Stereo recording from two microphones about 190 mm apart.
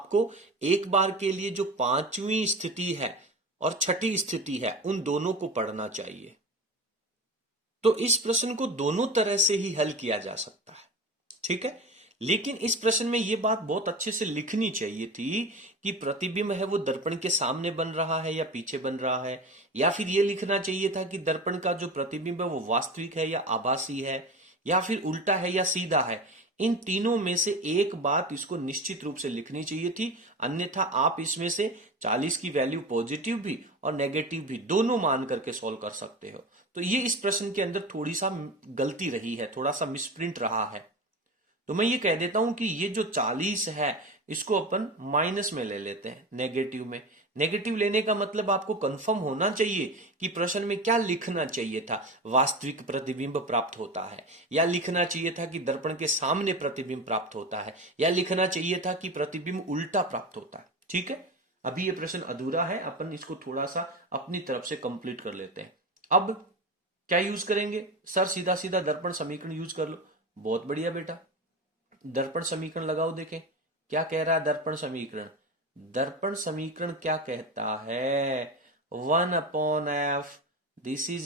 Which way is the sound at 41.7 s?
40° right (ahead or behind).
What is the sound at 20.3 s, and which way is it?
Speech, 40° right (ahead or behind).